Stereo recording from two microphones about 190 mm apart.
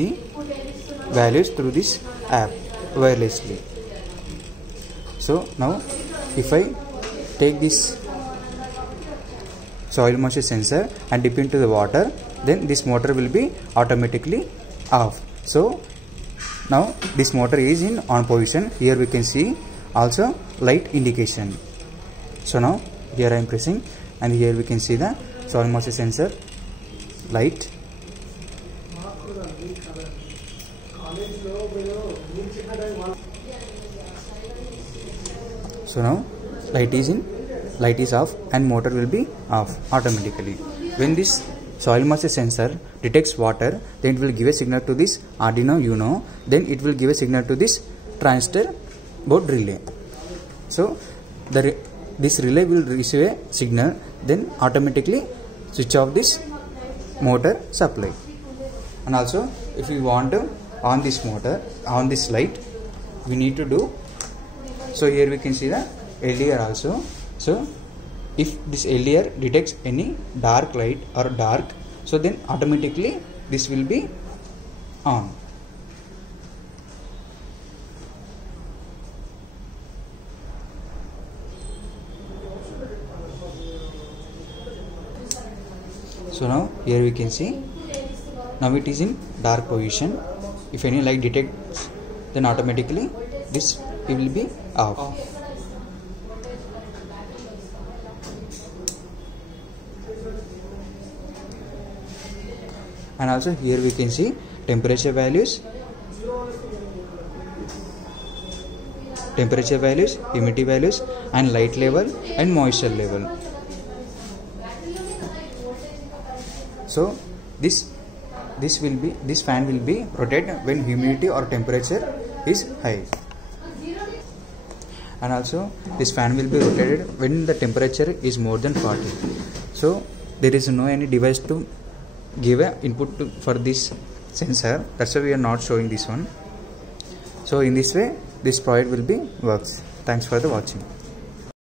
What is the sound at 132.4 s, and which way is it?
Speech, 30° left (ahead or behind).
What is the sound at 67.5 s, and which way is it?
Speech, 30° left (ahead or behind).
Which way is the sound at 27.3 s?
15° right (ahead or behind).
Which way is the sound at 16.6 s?
15° right (ahead or behind).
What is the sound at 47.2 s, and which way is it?
A man's voice, 15° right (ahead or behind).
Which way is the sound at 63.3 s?
35° right (ahead or behind).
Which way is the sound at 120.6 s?
15° right (ahead or behind).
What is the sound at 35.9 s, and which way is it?
Speech, 20° right (ahead or behind).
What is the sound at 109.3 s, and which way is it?
A man's voice, 35° left (ahead or behind).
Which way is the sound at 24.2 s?
15° right (ahead or behind).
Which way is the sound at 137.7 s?
15° right (ahead or behind).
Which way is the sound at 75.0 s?
35° left (ahead or behind).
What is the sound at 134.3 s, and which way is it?
Speech, 10° left (ahead or behind).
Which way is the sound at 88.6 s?
30° left (ahead or behind).